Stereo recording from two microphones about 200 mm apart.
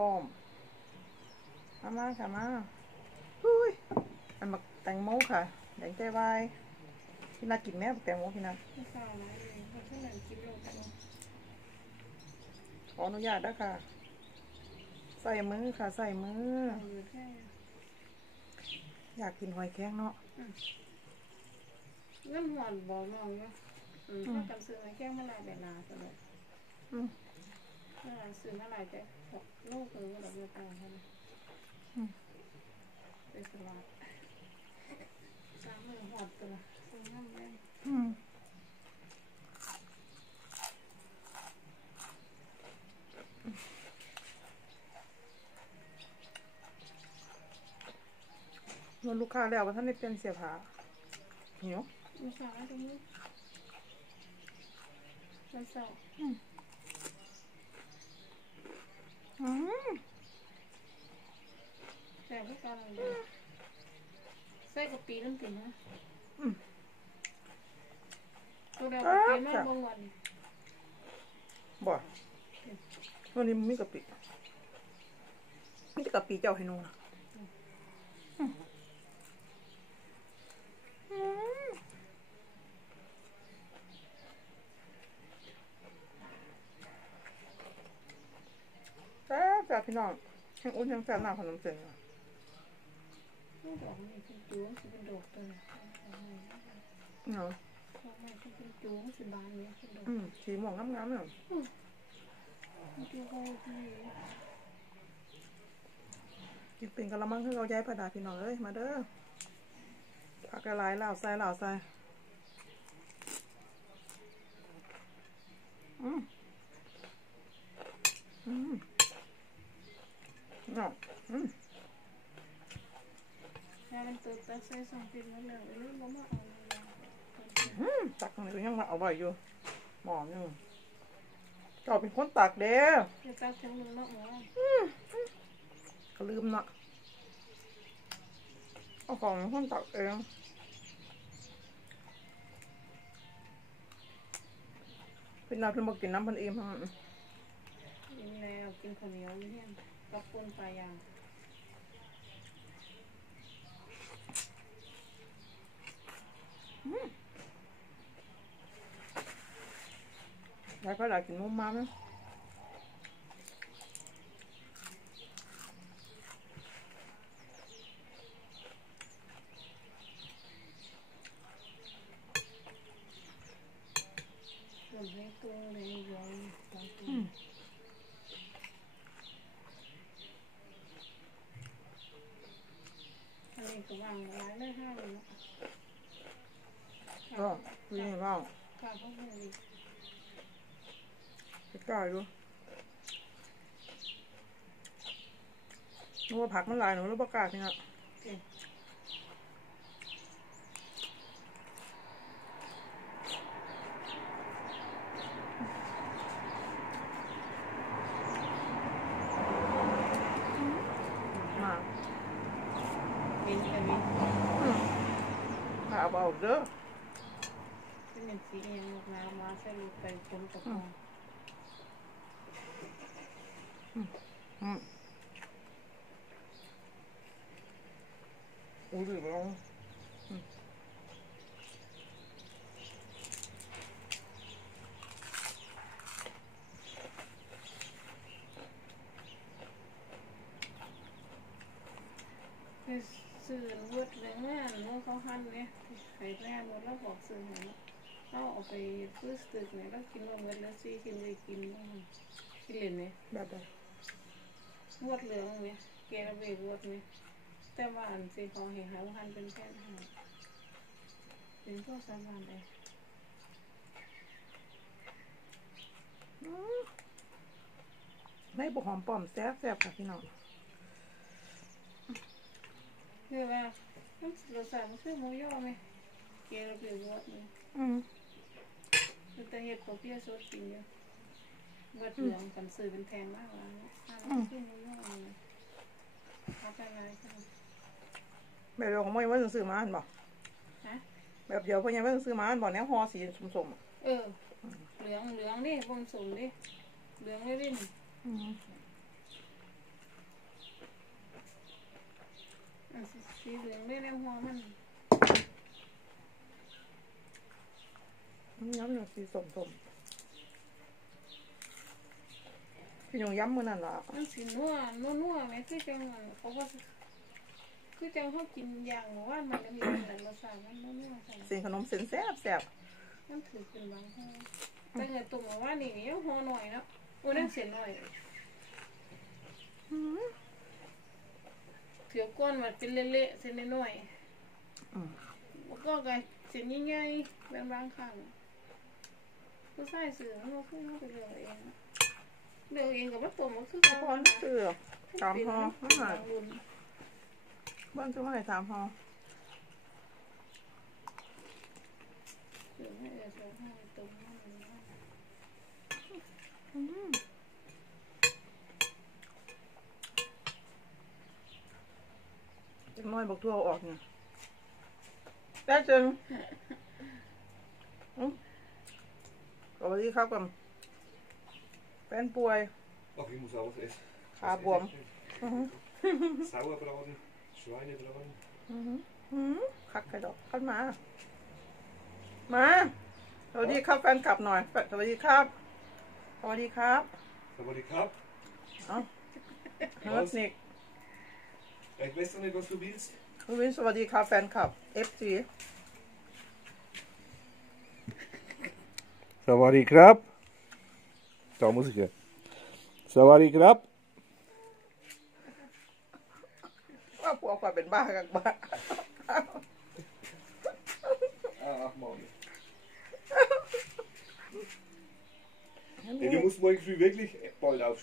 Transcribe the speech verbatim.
มามาค่ะมาอุ้ยมันมาแตงโมค่ะแดงใจวายพี่นากินแม่แตงโมพี่นาไม่ทราบเลยเพราะฉะนั้นกินลงกันขออนุญาตด้วยค่ะใส่มือค่ะใส่มืออยากกินหอยแครงเนาะน้ำหอนบ่มองเนาะถ้ากันซื้อหอยแครงมาลายแบบนาสนุกถ้าซื้อมาลายแต่ลูกคือแบบเดียวกันใช่ไหมเป็นสลัดสามมือหอดตัวซื้อน้ำแดงนวลลูกค้าแล้วว่าท่านได้เป็นเสียผาเหนียวมีสาระตรงนี้มันสอบอืมอืมแต่พวกกันเลยใส่กะปิน้ำติ่มนะอืมตัวเดียวกะปิมากบางวันบ่วันนี้มีกะปิมีกะปิเจ้าให้นูนะแซ่บจ้ะพี่น้องแห้งอุ่นแห้งแซ่บหน้าขนมเส้นอ่ะลูกดอกนี่เป็นจุ้งสิเป็นดอกตัวเนาะดอกนี่เป็นจุ้งสิบานเนี่ยเป็นดอกอืมสีม่วงงามๆเนี่ยกินเป็นกะละมังคือเราย้ายประดาพี่น้องเลยมาเด้อผักกระไรเหล่าใส่เหล่าใส่อืมอืมเนาะอืมแม่เป็นตัวตัดใส่สองชิ้นแล้วเลยนี่บ่มาเอาอืมตักตรงนี้ก็ยังมาเอาไว้อยู่หมอมอยู่เจ้าเป็นคนตักเด้อจะตักถึงมันเนาะอืมก็ลืมเนาะเอาของคนตักเองเป็นเราเพิ่งบอกกินน้ำพันเอ็มฮะกินแล้วกินข้าวเหนียวเนี่ยกับปนปลายางยายก็อยากกินมุมมาไหมตัวเลยยังอืมอันนี้ก็วางร้านได้ห้าเลยนะก็วิ่งว่างข้าวพวกนี้ไปก่อยดูนึกว่าผักมันลายหนูรู้ประกาศนี่ฮะเอาเบาเด้อเป็นอย่างสีอย่างลูกน้ำมาใส่ลูกไปจนตกมาอืมอืม 우리 이거 응.สื่อวดเลยงานเมื่อเขาหั่นเนี่ยไข่แม่หมดแล้วบอกสื่อหมดแล้วเอาออกไปฟื้นตึกเนี่ยแล้วกินมาเมื่อแล้วซีกินเลยกินกินเลยเนี่ยแบบวดเหลืองเนี่ยเกลือเบรวดเนี่ยแต่ว่าอันซีเขาเห็นหาหั่นเป็นแค่ไหนเป็นพวกสามวันเลยในบุกหอมป้อมแซ่บแซ่บค่ะพี่น้องคือว่าน้ำรสชาติมันคือหมูย่อไหมเกลือเปรี้ยววัดเลยอืมคือแต่เห็ดปอเปี๊ยะสดกินเยอะวัดเหลืองกันซื้อเป็นแพงมากแล้วนั่นคือหมูย่อเลยพักอะไรกันแบบเดียวของพ่อยังไม่ต้องซื้อมาอันบอกฮะแบบเดียวพ่อยังไม่ต้องซื้อมาอันบอกเนี้ยห่อสีส้มๆเออเหลืองเหลืองดิบนสูงดิเหลืองเลยดิสีเหลืองได้ในหัวมันย้ำหนึ่งสีส้มๆพี่หนูย้ำมือนั่นหรอมันสีนัวนัวนัวไหมคือจังเขาว่าคือจังเขากินอย่างว่ามันจะมีอะไรรสชาติมันนัวนัวใส่เส้นขนมเส้นแซ่บแซ่บมันถือเป็นบางห่อแต่เงยตุ่มว่านี่นี่ห่อหน่อยนะโอ้นั่งเสียหน่อยเถื่อก้อนมันเป็นเละๆเส้นน้อยๆแล้วก็ไงเส้นใหญ่ๆบางๆข้างก็ใส่เสือเขาขึ้นเขาไปเลือกเองเลือกเองกับว่าตุ่มก็คือก้อนเสือสามห่อนั่นแหละบ้านซื้อมาไหนสามห่อเสือให้เออเสือให้ตุ่มนั่นอืมจังน้อยบอกทั่วออกเนี่ยแต่จนสวัสดีครับกับแฟนป่วยขาบวมคักไก่ดอกขึ้นมามาสวัสดีครับแฟนกลับหน่อยสวัสดีครับสวัสดีครับสวัสดีครับเอ้าเฮิร์ตนิกIk weet nog niet wat je wilt. We wensenสวัสดีครับแฟนคลับ เอฟ ซี สวัสดีครับต่อมุสิกะสวัสดีครับว่าพวกความเป็นบ้ากันบ้าAch morgen. Ja, du musst morgen früh wirklich bald aufstehen.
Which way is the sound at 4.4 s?
5° right (ahead or behind).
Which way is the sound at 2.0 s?
10° right (ahead or behind).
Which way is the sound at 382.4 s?
10° right (ahead or behind).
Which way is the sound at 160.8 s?
10° right (ahead or behind).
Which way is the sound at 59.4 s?
5° right (ahead or behind).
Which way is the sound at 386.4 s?
10° right (ahead or behind).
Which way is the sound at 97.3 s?
5° right (ahead or behind).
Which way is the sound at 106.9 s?
15° right (ahead or behind).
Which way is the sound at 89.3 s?
10° right (ahead or behind).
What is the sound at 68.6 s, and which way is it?
Speech, 10° right (ahead or behind).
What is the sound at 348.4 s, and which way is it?
Speech, 5° right (ahead or behind).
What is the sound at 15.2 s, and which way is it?
Speech, 10° right (ahead or behind).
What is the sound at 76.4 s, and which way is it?
A woman's voice, 10° right (ahead or behind).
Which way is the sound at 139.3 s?
10° right (ahead or behind).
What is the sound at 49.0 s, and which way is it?
A woman's voice, 10° right (ahead or behind).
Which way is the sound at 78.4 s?
10° right (ahead or behind).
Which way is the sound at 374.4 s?
10° right (ahead or behind).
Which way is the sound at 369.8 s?
10° right (ahead or behind).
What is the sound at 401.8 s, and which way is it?
Speech, 15° right (ahead or behind).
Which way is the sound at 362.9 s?
10° right (ahead or behind).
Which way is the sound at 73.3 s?
5° right (ahead or behind).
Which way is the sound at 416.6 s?
35° left (ahead or behind).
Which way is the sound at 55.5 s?
45° left (ahead or behind).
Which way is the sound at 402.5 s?
30° right (ahead or behind).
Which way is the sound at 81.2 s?
5° right (ahead or behind).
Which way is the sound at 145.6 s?
10° right (ahead or behind).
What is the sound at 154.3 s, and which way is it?
Dog, 5° right (ahead or behind).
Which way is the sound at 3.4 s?
Centre (ahead or behind).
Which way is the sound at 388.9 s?
10° right (ahead or behind).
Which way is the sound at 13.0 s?
10° right (ahead or behind).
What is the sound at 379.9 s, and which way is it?
A woman's voice, 10° right (ahead or behind).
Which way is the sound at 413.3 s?
10° right (ahead or behind).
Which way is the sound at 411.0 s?
10° right (ahead or behind).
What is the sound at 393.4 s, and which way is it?
Speech, 5° right (ahead or behind).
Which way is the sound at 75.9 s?
10° right (ahead or behind).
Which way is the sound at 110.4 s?
10° right (ahead or behind).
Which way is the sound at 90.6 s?
10° right (ahead or behind).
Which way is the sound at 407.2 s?
5° right (ahead or behind).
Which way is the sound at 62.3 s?
50° left (ahead or behind).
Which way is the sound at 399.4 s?
10° left (ahead or behind).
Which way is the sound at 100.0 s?
10° right (ahead or behind).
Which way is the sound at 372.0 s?
10° right (ahead or behind).